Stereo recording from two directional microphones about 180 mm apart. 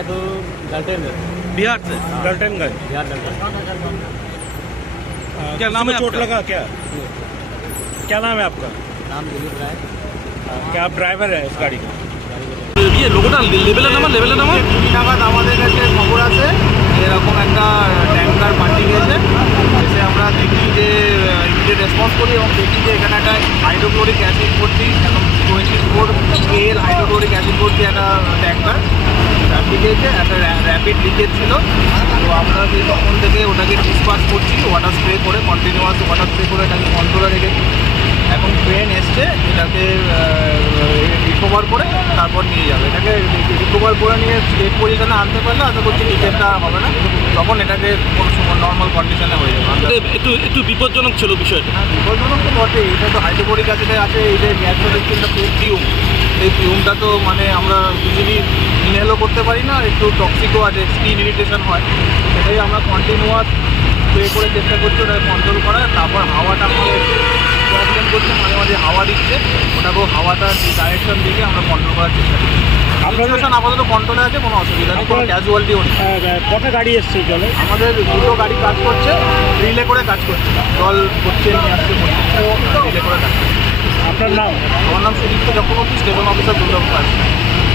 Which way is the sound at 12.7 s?
Centre (ahead or behind).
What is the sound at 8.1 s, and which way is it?
Speech, 30° right (ahead or behind).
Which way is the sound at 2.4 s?
35° right (ahead or behind).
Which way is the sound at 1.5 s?
Centre (ahead or behind).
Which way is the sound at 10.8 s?
30° right (ahead or behind).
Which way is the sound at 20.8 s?
Centre (ahead or behind).